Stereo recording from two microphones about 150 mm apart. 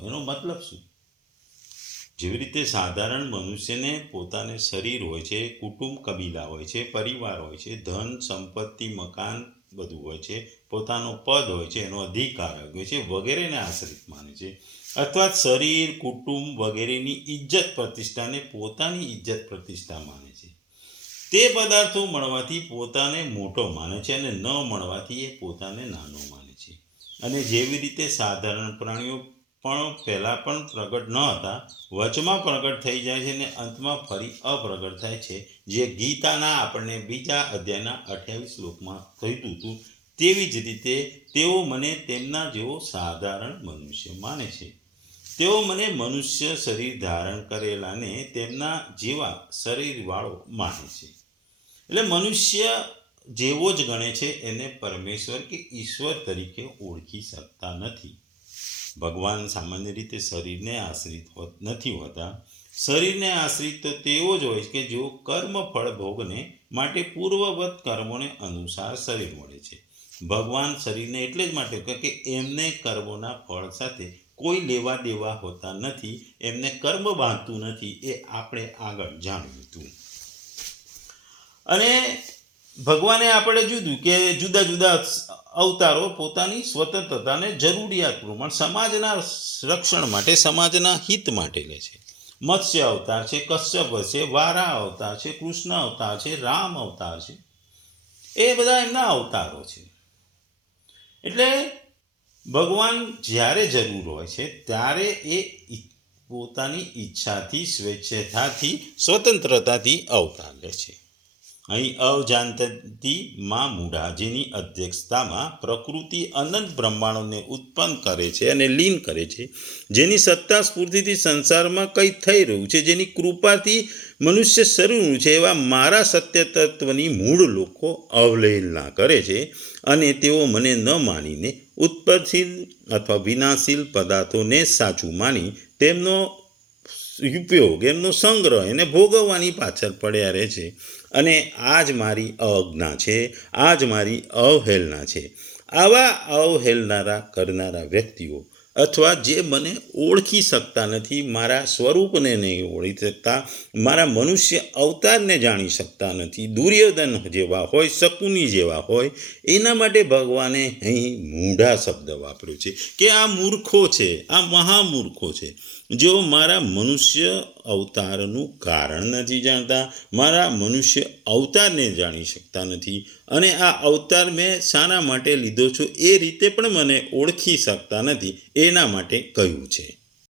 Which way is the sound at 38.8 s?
30° right (ahead or behind).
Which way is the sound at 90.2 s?
25° right (ahead or behind).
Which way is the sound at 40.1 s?
45° right (ahead or behind).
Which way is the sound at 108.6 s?
40° right (ahead or behind).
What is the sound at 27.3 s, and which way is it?
A man's voice, 40° right (ahead or behind).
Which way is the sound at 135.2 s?
10° right (ahead or behind).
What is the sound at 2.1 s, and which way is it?
Speech, 45° right (ahead or behind).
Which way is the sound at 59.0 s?
40° right (ahead or behind).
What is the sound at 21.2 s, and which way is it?
Speech, 45° right (ahead or behind).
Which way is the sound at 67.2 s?
50° right (ahead or behind).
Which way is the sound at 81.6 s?
30° right (ahead or behind).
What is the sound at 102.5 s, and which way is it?
Speech, 25° right (ahead or behind).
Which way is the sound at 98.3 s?
35° right (ahead or behind).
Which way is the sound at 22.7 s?
45° right (ahead or behind).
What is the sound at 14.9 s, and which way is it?
Speech, 45° right (ahead or behind).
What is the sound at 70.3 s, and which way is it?
Speech, 40° right (ahead or behind).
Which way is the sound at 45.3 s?
40° right (ahead or behind).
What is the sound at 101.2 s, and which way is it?
A woman's voice, 30° right (ahead or behind).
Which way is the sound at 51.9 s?
35° right (ahead or behind).